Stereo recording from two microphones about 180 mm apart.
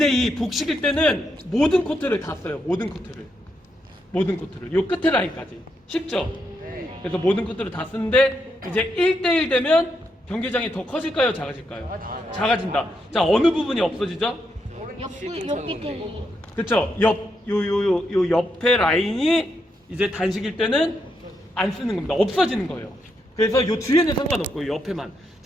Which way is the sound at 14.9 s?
35° right (ahead or behind).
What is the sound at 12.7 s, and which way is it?
A man's voice, centre (ahead or behind).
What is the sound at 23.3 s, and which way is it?
A man's voice, 20° left (ahead or behind).